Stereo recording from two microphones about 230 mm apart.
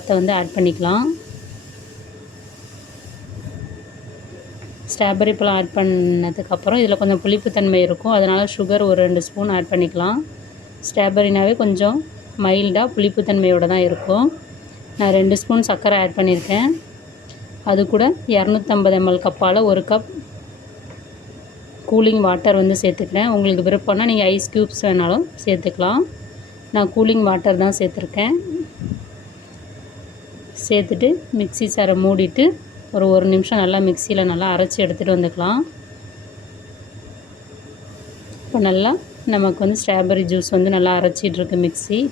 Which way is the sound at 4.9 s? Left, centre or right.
Left.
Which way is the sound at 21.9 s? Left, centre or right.
Left.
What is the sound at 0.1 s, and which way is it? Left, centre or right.
A woman's voice, left.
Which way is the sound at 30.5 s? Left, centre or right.
Left.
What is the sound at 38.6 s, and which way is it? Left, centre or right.
Speech, left.